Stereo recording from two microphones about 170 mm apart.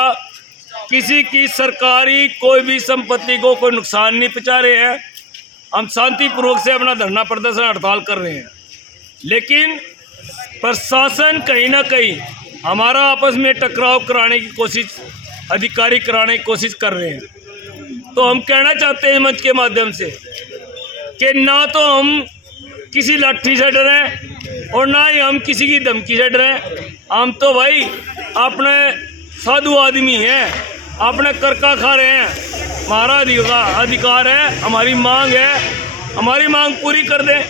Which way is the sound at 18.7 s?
35° right (ahead or behind).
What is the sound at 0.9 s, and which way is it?
Speech, 40° right (ahead or behind).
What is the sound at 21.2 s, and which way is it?
Speech, 35° right (ahead or behind).